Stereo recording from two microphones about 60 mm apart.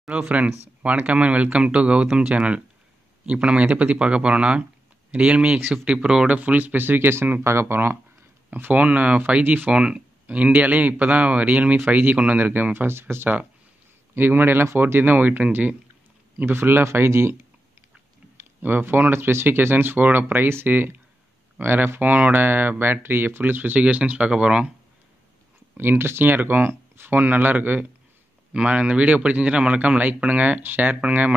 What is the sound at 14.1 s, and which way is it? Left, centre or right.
Speech, right.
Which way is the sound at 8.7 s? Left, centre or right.
Right.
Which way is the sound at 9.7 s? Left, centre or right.
Centre.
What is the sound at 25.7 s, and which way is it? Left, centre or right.
Speech, right.